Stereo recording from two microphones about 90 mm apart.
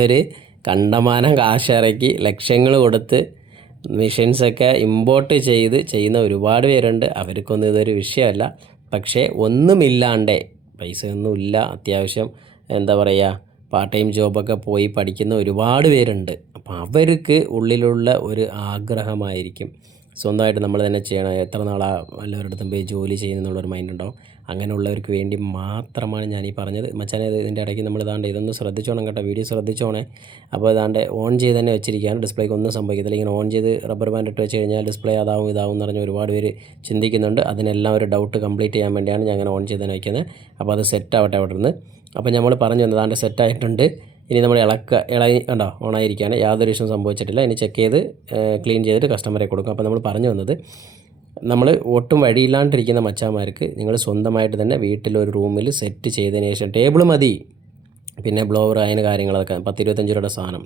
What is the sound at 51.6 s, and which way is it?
Speech, 60° right (ahead or behind).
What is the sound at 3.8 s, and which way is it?
Speech, 90° right.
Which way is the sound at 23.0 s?
60° right (ahead or behind).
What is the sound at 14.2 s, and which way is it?
Speech, 65° right (ahead or behind).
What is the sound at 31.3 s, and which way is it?
Speech, 60° right (ahead or behind).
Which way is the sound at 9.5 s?
50° right (ahead or behind).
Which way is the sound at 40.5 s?
70° right (ahead or behind).